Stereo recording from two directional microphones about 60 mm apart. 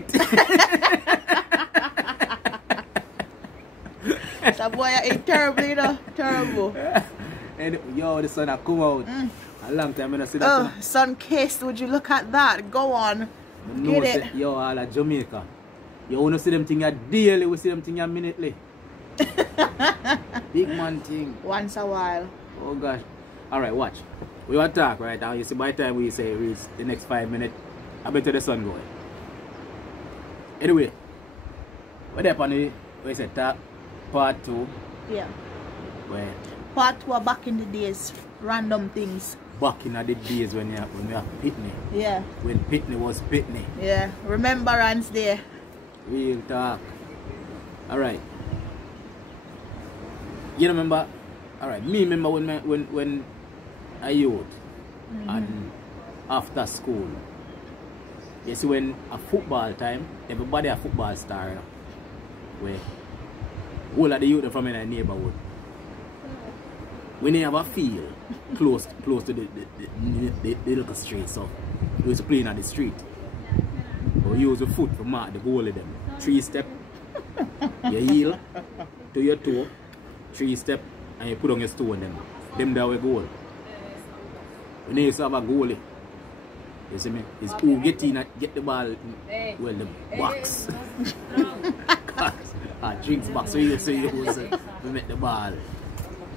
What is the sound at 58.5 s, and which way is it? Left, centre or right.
Speech, left.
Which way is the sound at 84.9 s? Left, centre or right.
Left.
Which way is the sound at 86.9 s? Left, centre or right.
Left.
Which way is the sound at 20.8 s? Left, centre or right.
Left.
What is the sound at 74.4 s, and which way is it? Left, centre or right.
Speech, left.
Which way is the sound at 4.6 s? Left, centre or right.
Centre.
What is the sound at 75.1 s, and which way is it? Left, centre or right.
Speech, left.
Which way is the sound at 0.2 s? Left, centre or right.
Centre.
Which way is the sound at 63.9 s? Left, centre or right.
Left.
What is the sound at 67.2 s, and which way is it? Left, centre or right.
Speech, left.